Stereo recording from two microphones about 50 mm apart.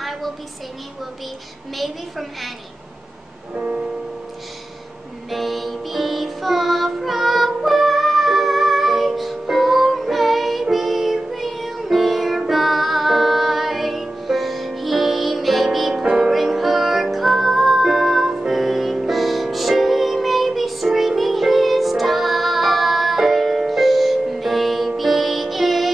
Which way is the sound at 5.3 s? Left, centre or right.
Centre.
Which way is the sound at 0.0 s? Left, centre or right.
Centre.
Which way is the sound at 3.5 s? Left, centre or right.
Centre.